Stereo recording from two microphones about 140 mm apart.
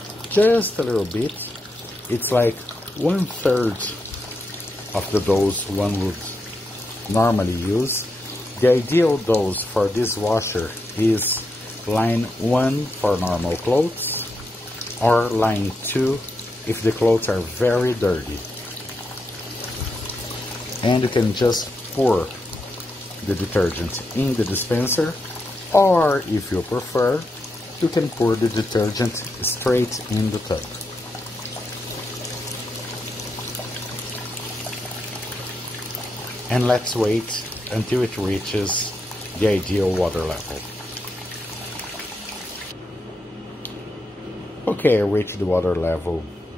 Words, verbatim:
just a little bit. It's like one third of the dose one would normally use. The ideal dose for this washer is line one for normal clothes, or line two if the clothes are very dirty. And you can just pour the detergent in the dispenser, or if you prefer, you can pour the detergent straight in the tub. And let's wait until it reaches the ideal water level. Okay, I reached the water level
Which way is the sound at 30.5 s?
30° left (ahead or behind).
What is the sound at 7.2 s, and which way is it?
Speech, 15° left (ahead or behind).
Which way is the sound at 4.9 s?
10° left (ahead or behind).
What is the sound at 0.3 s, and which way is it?
Speech, 15° left (ahead or behind).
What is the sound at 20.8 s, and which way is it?
Speech, 35° left (ahead or behind).